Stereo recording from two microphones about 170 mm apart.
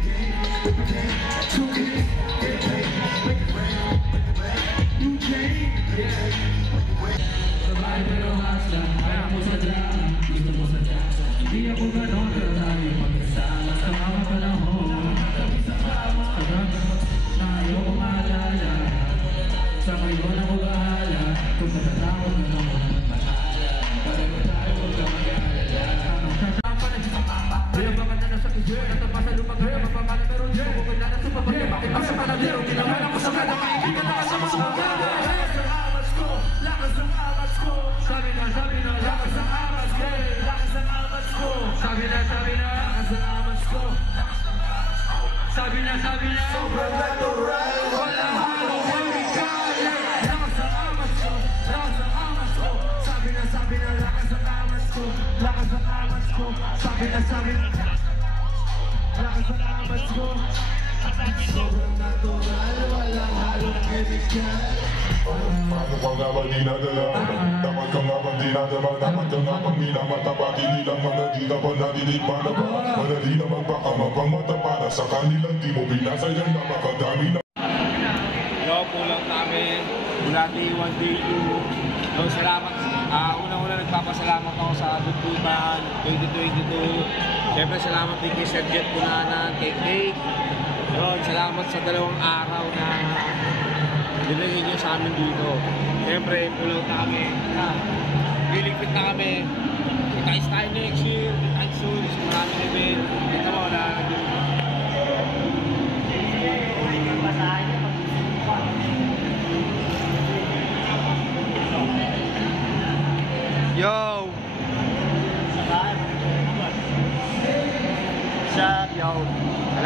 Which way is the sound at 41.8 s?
15° left (ahead or behind).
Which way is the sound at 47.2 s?
15° right (ahead or behind).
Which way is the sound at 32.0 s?
20° left (ahead or behind).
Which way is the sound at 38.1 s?
15° left (ahead or behind).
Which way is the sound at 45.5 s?
5° left (ahead or behind).